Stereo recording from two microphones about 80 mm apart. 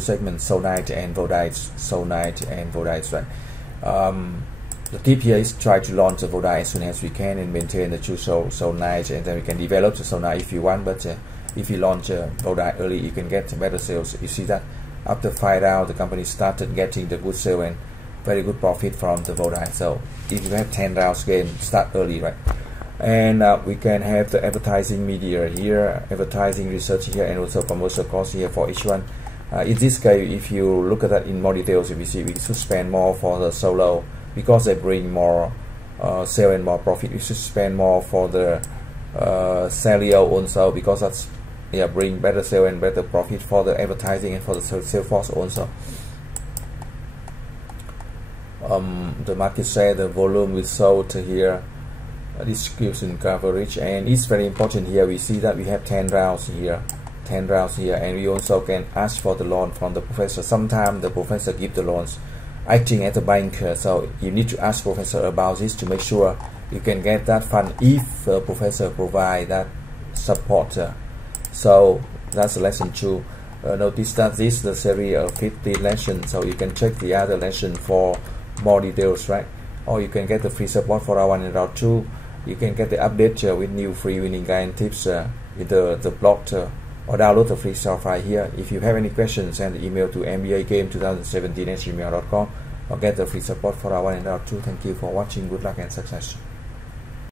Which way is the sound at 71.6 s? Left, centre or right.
Right.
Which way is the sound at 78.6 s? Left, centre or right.
Right.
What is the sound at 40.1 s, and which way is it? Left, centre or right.
Speech, right.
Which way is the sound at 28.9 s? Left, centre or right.
Centre.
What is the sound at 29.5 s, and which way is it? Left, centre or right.
Speech, right.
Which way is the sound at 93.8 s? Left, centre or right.
Right.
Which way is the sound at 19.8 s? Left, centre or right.
Right.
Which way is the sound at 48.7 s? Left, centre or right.
Right.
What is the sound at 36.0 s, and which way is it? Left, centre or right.
Speech, right.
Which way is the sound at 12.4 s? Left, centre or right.
Right.